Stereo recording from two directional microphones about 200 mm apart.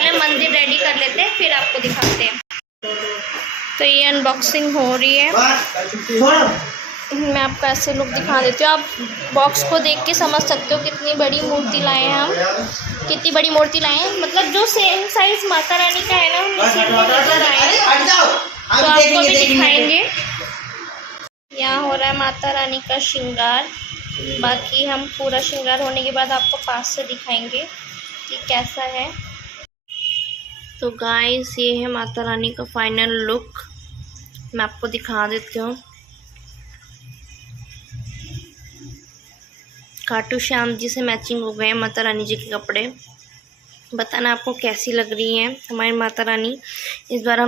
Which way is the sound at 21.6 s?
20° left (ahead or behind).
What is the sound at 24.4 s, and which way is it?
A woman's voice, 15° left (ahead or behind).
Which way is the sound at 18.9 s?
Centre (ahead or behind).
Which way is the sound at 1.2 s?
5° right (ahead or behind).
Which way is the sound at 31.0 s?
Centre (ahead or behind).